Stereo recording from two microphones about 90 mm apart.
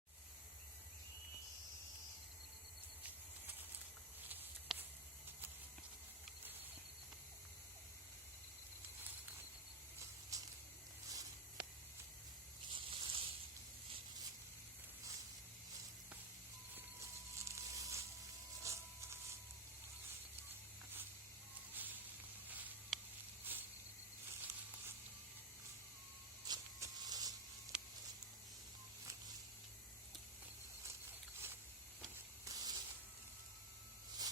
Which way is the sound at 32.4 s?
45° right (ahead or behind).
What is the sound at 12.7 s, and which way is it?
Snake, 85° right.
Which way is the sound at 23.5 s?
20° right (ahead or behind).